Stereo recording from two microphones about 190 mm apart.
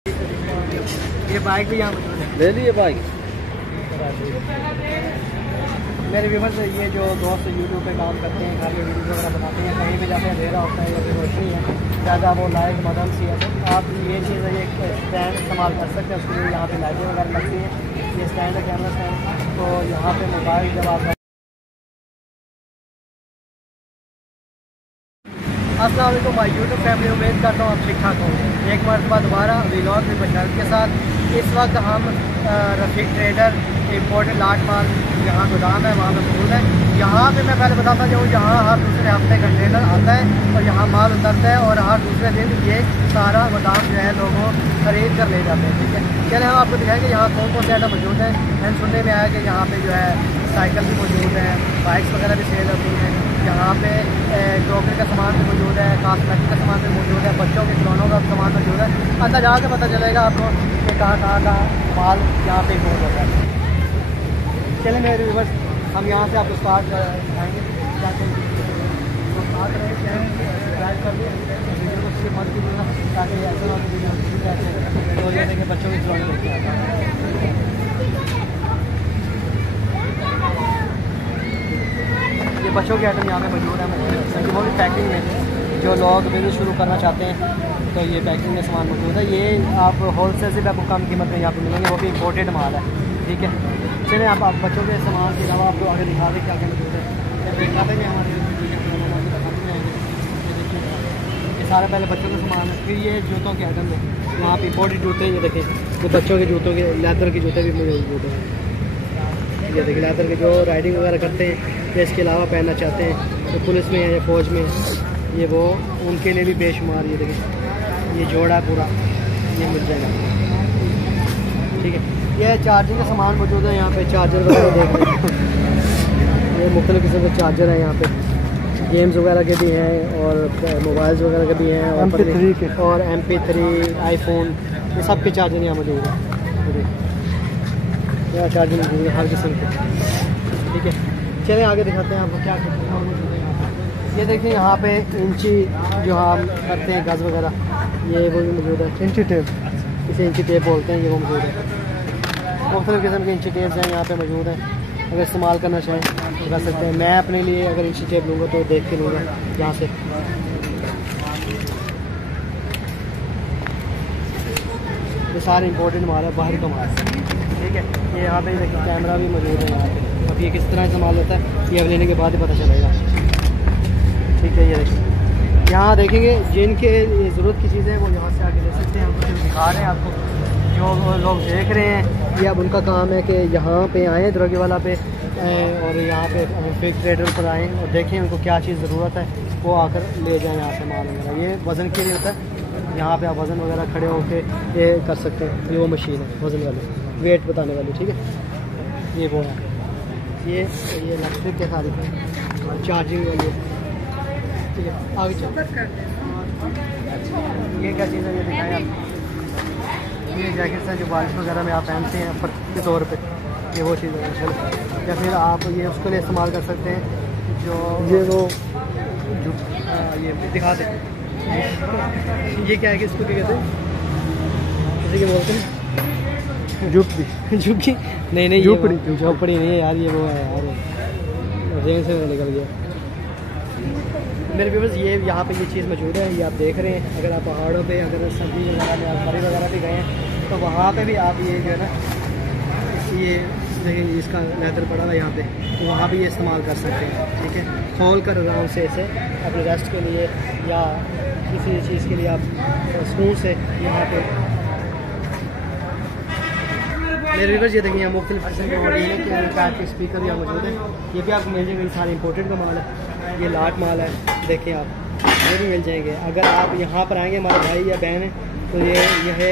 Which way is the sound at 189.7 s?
20° left (ahead or behind).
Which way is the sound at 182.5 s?
20° left (ahead or behind).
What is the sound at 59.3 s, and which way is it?
Speech, 10° right (ahead or behind).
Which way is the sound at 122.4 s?
30° left (ahead or behind).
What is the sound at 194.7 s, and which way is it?
Speech, 20° left (ahead or behind).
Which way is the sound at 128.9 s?
25° left (ahead or behind).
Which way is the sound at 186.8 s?
15° left (ahead or behind).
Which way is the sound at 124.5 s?
5° right (ahead or behind).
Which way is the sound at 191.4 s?
20° left (ahead or behind).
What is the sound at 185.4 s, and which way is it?
Speech, 30° left (ahead or behind).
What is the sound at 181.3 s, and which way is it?
Speech, centre (ahead or behind).